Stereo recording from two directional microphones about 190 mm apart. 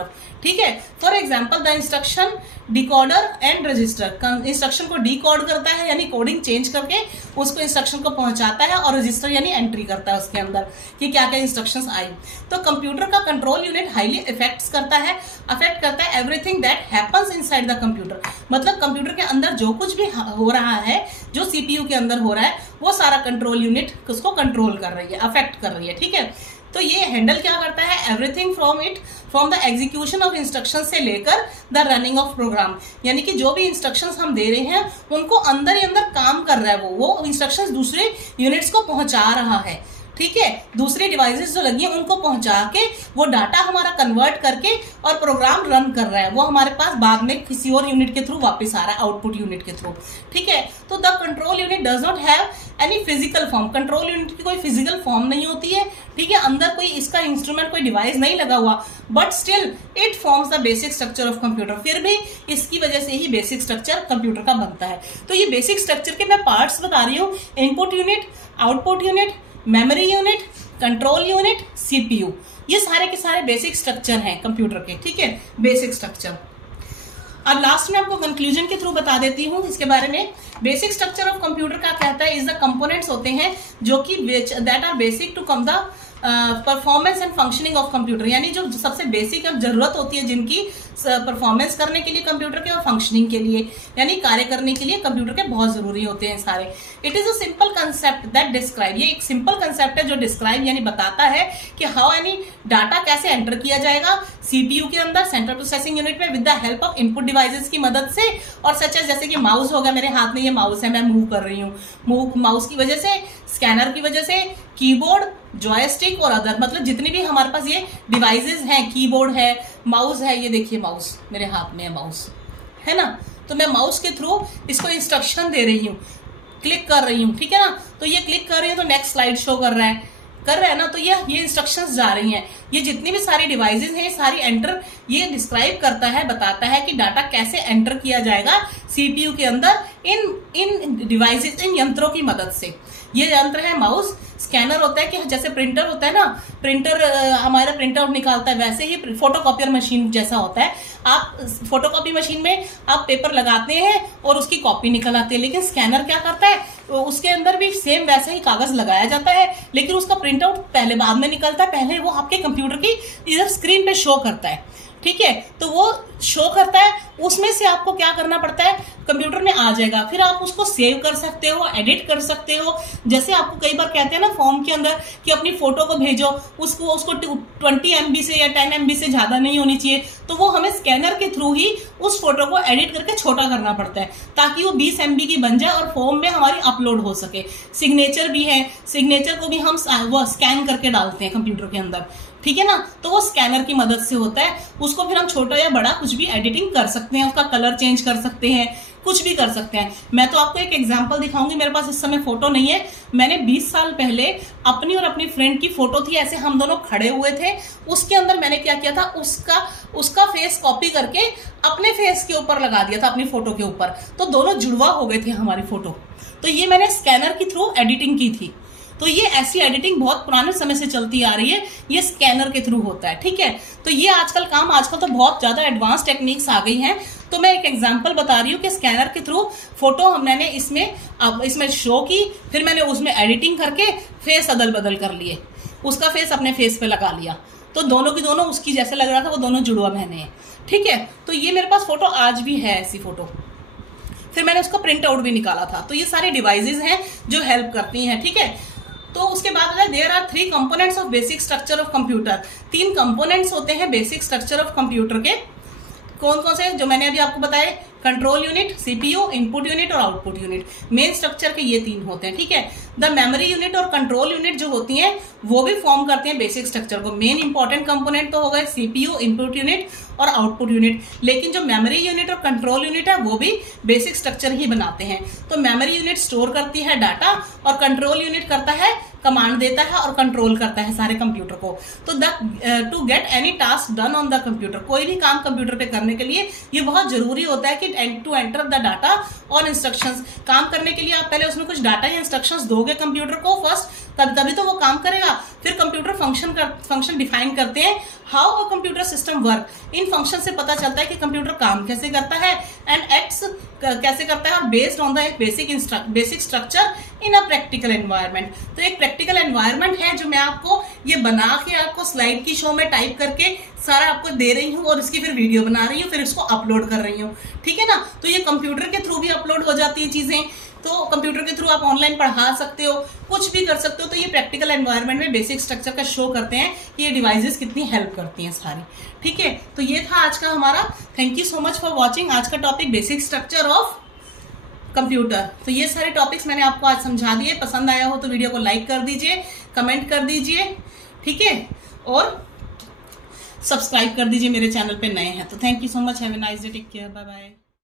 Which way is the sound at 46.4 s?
50° right (ahead or behind).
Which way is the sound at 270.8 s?
50° right (ahead or behind).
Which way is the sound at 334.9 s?
50° right (ahead or behind).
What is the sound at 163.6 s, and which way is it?
A woman's voice, 40° right (ahead or behind).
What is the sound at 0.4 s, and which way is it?
A woman's voice, 50° right (ahead or behind).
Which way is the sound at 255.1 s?
50° right (ahead or behind).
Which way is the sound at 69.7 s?
45° right (ahead or behind).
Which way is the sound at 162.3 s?
45° right (ahead or behind).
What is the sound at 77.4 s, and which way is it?
A woman's voice, 45° right (ahead or behind).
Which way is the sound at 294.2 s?
50° right (ahead or behind).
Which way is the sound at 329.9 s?
55° right (ahead or behind).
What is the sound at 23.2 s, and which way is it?
A woman's voice, 55° right (ahead or behind).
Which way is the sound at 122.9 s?
50° right (ahead or behind).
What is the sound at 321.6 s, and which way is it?
A woman's voice, 55° right (ahead or behind).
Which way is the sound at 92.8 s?
50° right (ahead or behind).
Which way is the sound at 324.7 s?
55° right (ahead or behind).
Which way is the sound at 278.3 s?
55° right (ahead or behind).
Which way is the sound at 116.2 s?
50° right (ahead or behind).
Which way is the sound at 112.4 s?
55° right (ahead or behind).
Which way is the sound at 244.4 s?
45° right (ahead or behind).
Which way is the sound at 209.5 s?
50° right (ahead or behind).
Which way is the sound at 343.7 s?
35° right (ahead or behind).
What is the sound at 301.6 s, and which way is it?
A woman's voice, 50° right (ahead or behind).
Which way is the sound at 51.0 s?
55° right (ahead or behind).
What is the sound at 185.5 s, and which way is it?
A woman's voice, 35° right (ahead or behind).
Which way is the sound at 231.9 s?
45° right (ahead or behind).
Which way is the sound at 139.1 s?
50° right (ahead or behind).